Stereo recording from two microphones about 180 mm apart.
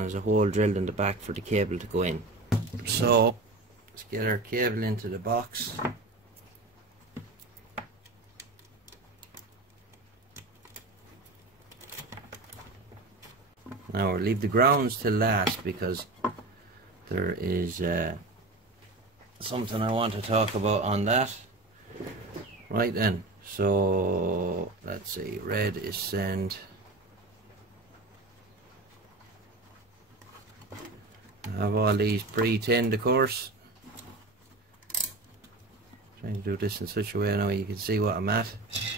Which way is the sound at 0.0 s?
40° right (ahead or behind).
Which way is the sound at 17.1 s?
60° right (ahead or behind).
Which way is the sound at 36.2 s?
60° right (ahead or behind).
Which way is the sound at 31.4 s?
60° right (ahead or behind).